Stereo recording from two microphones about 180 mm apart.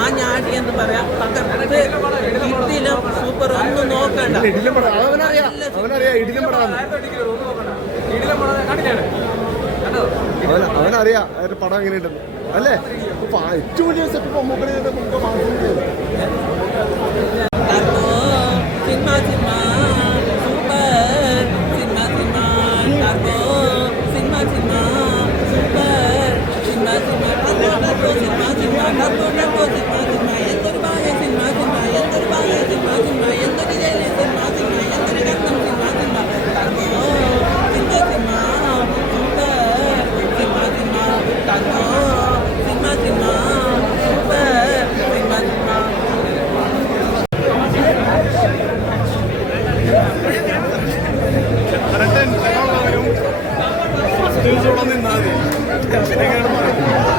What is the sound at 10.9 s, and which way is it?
Speech, 80° right.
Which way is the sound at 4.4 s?
55° right (ahead or behind).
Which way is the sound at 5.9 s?
60° right (ahead or behind).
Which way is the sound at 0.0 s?
5° right (ahead or behind).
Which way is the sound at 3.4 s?
Centre (ahead or behind).